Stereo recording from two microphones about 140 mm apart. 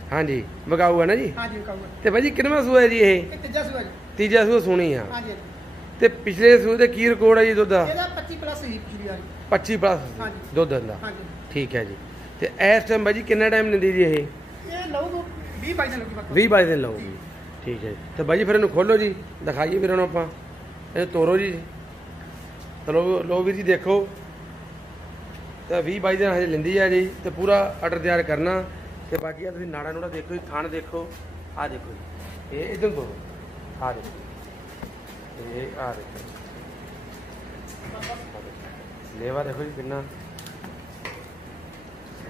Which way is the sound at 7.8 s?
20° right (ahead or behind).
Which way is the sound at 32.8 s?
15° left (ahead or behind).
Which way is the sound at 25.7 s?
5° right (ahead or behind).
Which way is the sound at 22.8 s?
10° right (ahead or behind).